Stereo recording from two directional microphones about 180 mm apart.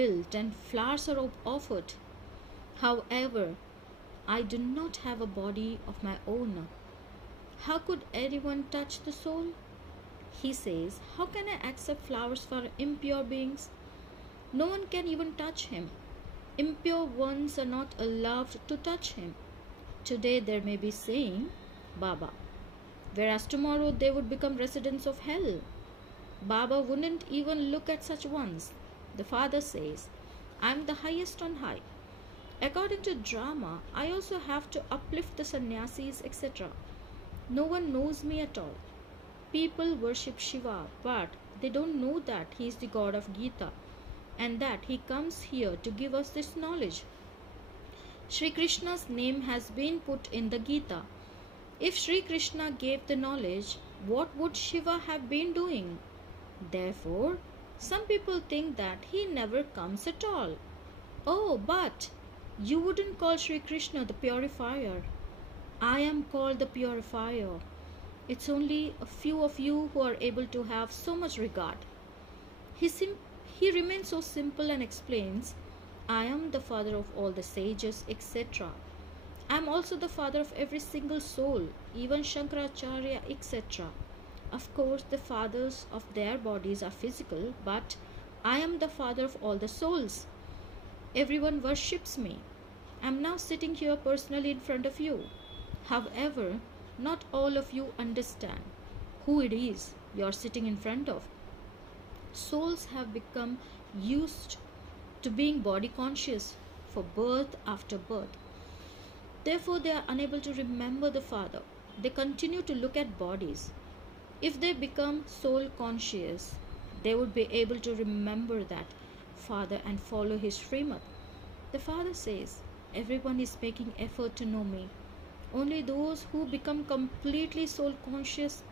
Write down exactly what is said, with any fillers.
built and flowers are offered. However, I do not have a body of my own. How could anyone touch the soul? He says, how can I accept flowers for impure beings? No one can even touch him. Impure ones are not allowed to touch him. Today they may be saying, Baba, whereas tomorrow they would become residents of hell. Baba wouldn't even look at such ones. The father says, I am the highest on high. According to drama, I also have to uplift the sannyasis, et cetera. No one knows me at all. People worship Shiva, but they don't know that he is the god of Gita and that he comes here to give us this knowledge. Shri Krishna's name has been put in the Gita. If Shri Krishna gave the knowledge, what would Shiva have been doing? Therefore, some people think that he never comes at all. Oh, but you wouldn't call Shri Krishna the purifier. I am called the purifier. It's only a few of you who are able to have so much regard. He, sim- he remains so simple and explains, I am the father of all the sages, et cetera. I am also the father of every single soul, even Shankaracharya, et cetera. Of course, the fathers of their bodies are physical, but I am the father of all the souls. Everyone worships me. I am now sitting here personally in front of you. However, not all of you understand who it is you are sitting in front of. Souls have become used to being body conscious for birth after birth. Therefore, they are unable to remember the Father. They continue to look at bodies. If they become soul conscious, they would be able to remember that Father and follow his Srimad. The Father says, everyone is making effort to know me. Only those who become completely soul conscious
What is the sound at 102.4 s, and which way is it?
A woman's voice, 35° right (ahead or behind).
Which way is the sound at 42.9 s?
35° right (ahead or behind).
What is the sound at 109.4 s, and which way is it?
A woman's voice, 35° right (ahead or behind).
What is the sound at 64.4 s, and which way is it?
A woman's voice, 35° right (ahead or behind).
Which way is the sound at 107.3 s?
35° right (ahead or behind).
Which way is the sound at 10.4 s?
35° right (ahead or behind).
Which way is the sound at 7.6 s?
35° right (ahead or behind).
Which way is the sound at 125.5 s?
35° right (ahead or behind).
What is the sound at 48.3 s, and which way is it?
A woman's voice, 35° right (ahead or behind).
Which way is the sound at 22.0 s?
35° right (ahead or behind).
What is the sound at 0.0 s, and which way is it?
A woman's voice, 35° right (ahead or behind).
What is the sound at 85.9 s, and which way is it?
A woman's voice, 35° right (ahead or behind).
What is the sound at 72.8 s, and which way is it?
A woman's voice, 35° right (ahead or behind).